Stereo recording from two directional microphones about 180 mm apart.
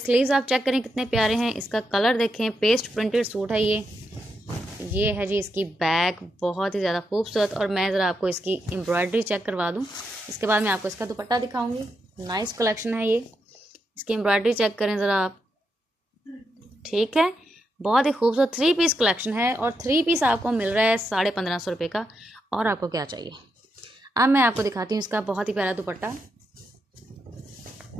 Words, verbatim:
Sleeves आप check करें कितने प्यारे हैं, इसका कलर देखें, पेस्ट प्रिंटेड सूट है ये ये है जी इसकी बैक, बहुत ही ज़्यादा खूबसूरत। और मैं ज़रा आपको इसकी एम्ब्रॉयडरी चेक करवा दूं, इसके बाद मैं आपको इसका दुपट्टा दिखाऊंगी। नाइस कलेक्शन है ये, इसकी एम्ब्रॉयडरी चेक करें ज़रा आप, ठीक है, बहुत ही खूबसूरत थ्री पीस कलेक्शन है। और थ्री पीस आपको मिल रहा है साढ़े पंद्रह सौ रुपये का। और आपको क्या चाहिए, अब मैं आपको दिखाती हूँ इसका बहुत ही प्यारा दुपट्टा।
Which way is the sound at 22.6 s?
20° right (ahead or behind).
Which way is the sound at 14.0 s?
5° right (ahead or behind).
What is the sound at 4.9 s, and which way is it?
A woman's voice, 10° right (ahead or behind).